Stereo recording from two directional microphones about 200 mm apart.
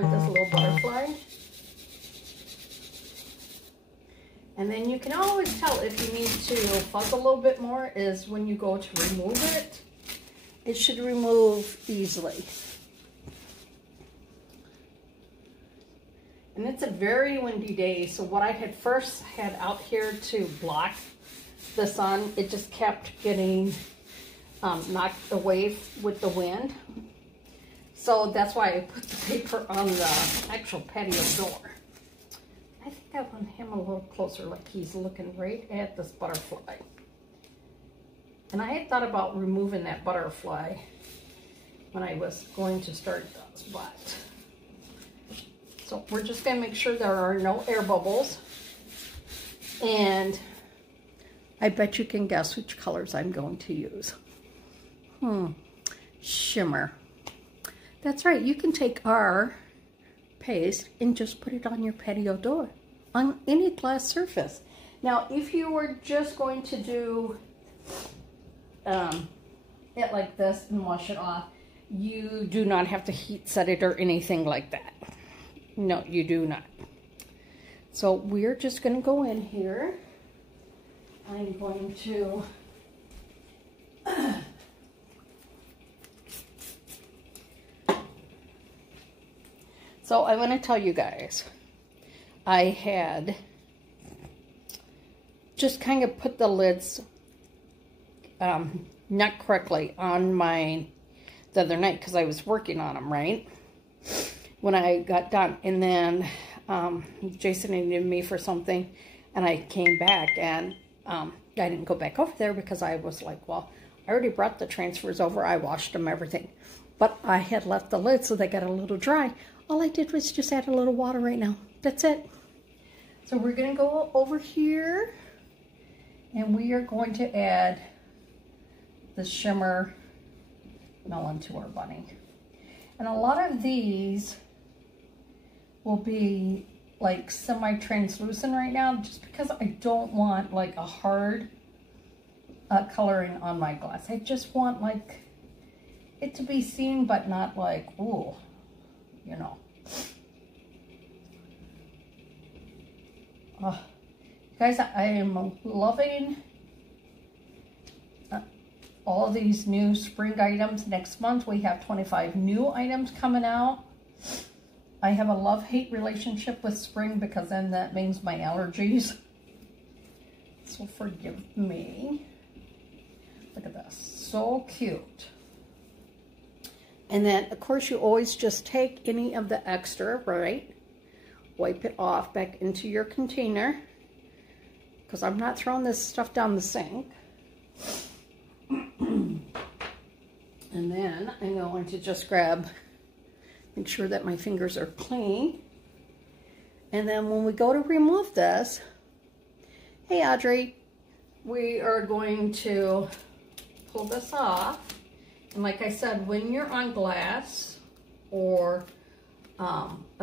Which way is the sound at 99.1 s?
Centre (ahead or behind).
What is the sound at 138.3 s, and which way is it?
Speech, 20° right (ahead or behind).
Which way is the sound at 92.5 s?
Centre (ahead or behind).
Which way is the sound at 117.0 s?
10° right (ahead or behind).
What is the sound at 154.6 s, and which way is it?
A woman's voice, 5° right (ahead or behind).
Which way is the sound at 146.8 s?
5° right (ahead or behind).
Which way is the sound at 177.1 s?
10° right (ahead or behind).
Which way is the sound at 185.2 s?
5° right (ahead or behind).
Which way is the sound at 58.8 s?
5° right (ahead or behind).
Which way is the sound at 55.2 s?
10° right (ahead or behind).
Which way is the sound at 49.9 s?
Centre (ahead or behind).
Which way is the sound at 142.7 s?
5° right (ahead or behind).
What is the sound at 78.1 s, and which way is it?
A woman's voice, centre (ahead or behind).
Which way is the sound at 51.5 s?
5° right (ahead or behind).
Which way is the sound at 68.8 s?
5° right (ahead or behind).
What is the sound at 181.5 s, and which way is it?
Speech, 5° right (ahead or behind).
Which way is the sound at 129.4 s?
5° right (ahead or behind).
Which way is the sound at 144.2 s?
20° right (ahead or behind).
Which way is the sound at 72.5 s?
5° right (ahead or behind).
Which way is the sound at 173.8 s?
25° right (ahead or behind).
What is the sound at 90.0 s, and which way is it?
A woman's voice, 5° right (ahead or behind).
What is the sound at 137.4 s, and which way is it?
A woman's voice, 5° right (ahead or behind).